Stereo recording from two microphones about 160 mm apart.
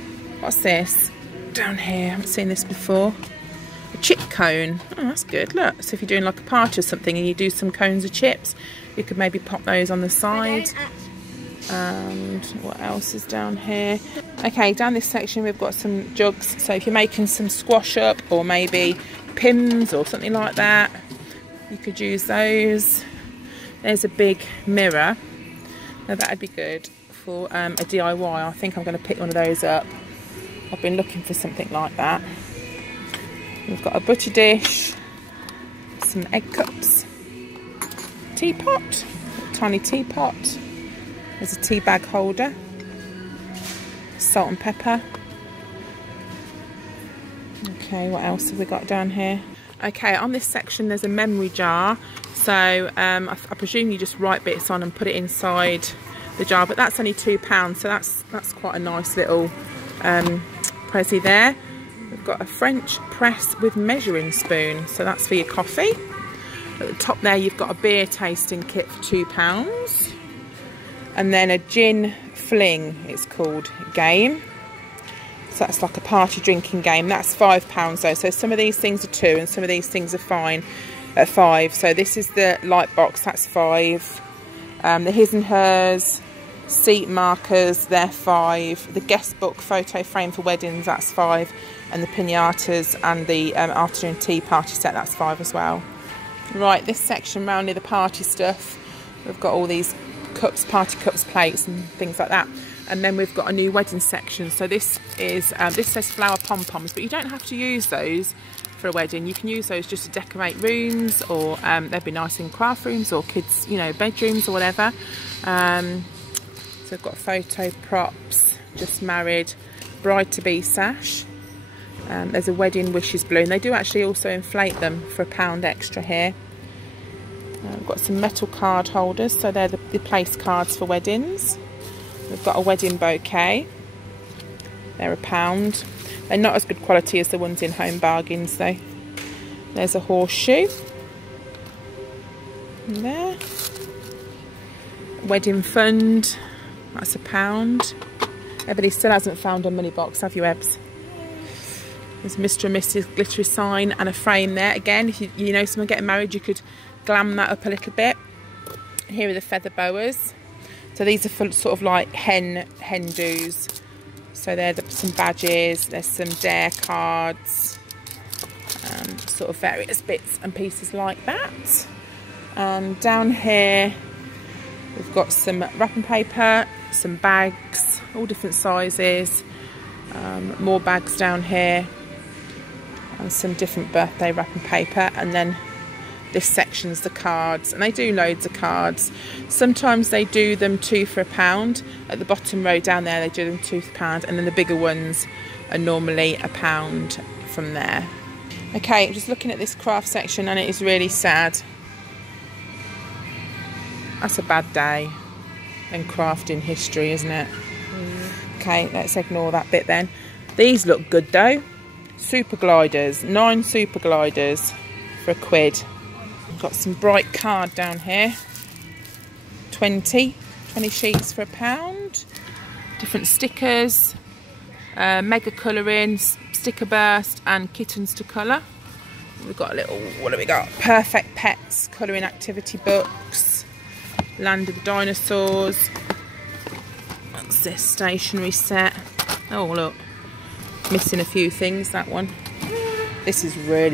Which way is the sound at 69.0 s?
30° left (ahead or behind).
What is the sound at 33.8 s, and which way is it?
Speech, 10° left (ahead or behind).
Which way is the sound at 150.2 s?
15° left (ahead or behind).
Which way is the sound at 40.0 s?
25° left (ahead or behind).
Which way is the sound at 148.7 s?
20° left (ahead or behind).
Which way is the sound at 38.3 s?
10° left (ahead or behind).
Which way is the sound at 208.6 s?
15° left (ahead or behind).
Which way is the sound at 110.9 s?
5° left (ahead or behind).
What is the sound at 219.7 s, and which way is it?
Speech, centre (ahead or behind).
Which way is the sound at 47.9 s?
20° left (ahead or behind).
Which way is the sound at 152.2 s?
Centre (ahead or behind).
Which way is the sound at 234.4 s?
Centre (ahead or behind).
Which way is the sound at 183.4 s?
Centre (ahead or behind).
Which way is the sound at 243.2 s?
5° right (ahead or behind).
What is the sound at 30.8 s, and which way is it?
Speech, 10° left (ahead or behind).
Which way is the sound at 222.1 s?
10° left (ahead or behind).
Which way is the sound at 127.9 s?
10° left (ahead or behind).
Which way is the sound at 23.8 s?
5° left (ahead or behind).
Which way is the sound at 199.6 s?
Centre (ahead or behind).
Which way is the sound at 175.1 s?
5° left (ahead or behind).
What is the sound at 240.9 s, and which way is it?
Speech, 10° right (ahead or behind).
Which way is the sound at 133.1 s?
5° left (ahead or behind).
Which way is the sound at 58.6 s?
25° left (ahead or behind).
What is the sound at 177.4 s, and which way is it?
A woman's voice, 10° left (ahead or behind).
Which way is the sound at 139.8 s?
5° left (ahead or behind).